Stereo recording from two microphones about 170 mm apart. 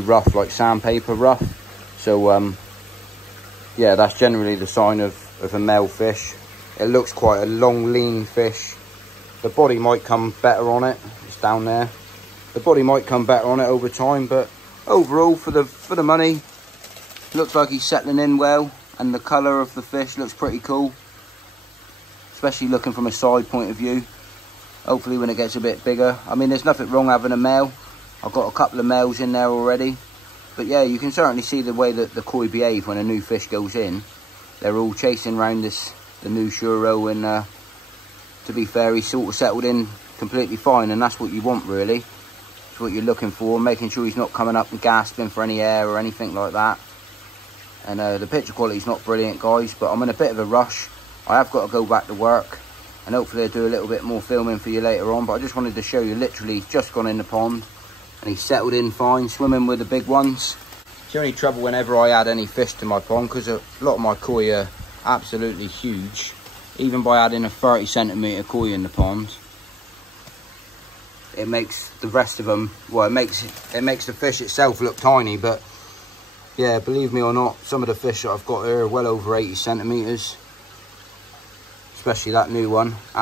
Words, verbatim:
rough, like sandpaper rough. So um, yeah, that's generally the sign of, of a male fish. It looks quite a long, lean fish. The body might come better on it. It's down there. The body might come better on it over time, but overall, for the for the money, looks like he's settling in well, and the colour of the fish looks pretty cool, especially looking from a side point of view. Hopefully when it gets a bit bigger. I mean, there's nothing wrong having a male. I've got a couple of males in there already. But yeah, you can certainly see the way that the koi behave when a new fish goes in. They're all chasing around this, the new Shuro, and uh, to be fair, he's sort of settled in completely fine, and that's what you want really. It's what you're looking for, making sure he's not coming up and gasping for any air or anything like that. And uh, the picture quality is not brilliant, guys, but I'm in a bit of a rush. I have got to go back to work, and hopefully I'll do a little bit more filming for you later on, but I just wanted to show you, literally, he's just gone in the pond, and he's settled in fine, swimming with the big ones. It's the only trouble whenever I add any fish to my pond, because a lot of my koi are absolutely huge. Even by adding a thirty centimetre koi in the pond, it makes the rest of them, well, it makes, it makes the fish itself look tiny, but yeah, believe me or not, some of the fish that I've got here are well over eighty centimetres. Especially that new one.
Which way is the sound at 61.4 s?
35° left (ahead or behind).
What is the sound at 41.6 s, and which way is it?
Speech, 15° left (ahead or behind).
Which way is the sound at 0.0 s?
15° left (ahead or behind).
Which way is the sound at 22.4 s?
15° left (ahead or behind).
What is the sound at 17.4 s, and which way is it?
Speech, 20° left (ahead or behind).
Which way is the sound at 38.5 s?
20° left (ahead or behind).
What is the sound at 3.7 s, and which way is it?
Speech, 10° left (ahead or behind).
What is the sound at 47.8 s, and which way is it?
Speech, 15° left (ahead or behind).